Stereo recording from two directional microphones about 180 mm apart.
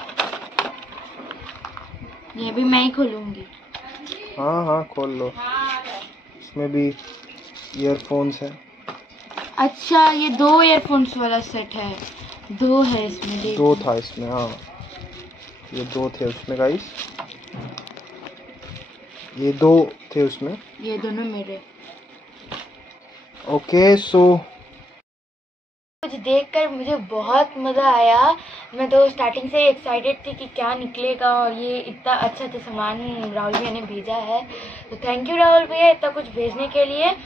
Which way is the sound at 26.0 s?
5° left (ahead or behind).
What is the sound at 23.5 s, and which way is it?
Speech, 20° left (ahead or behind).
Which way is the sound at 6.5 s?
15° left (ahead or behind).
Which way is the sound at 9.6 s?
20° left (ahead or behind).